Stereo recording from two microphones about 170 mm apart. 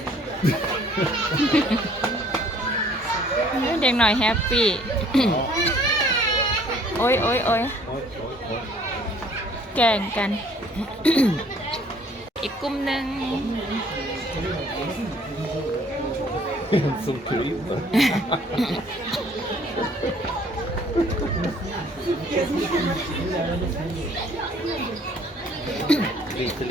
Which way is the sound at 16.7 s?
30° left (ahead or behind).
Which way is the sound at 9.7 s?
10° left (ahead or behind).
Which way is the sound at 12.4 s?
Centre (ahead or behind).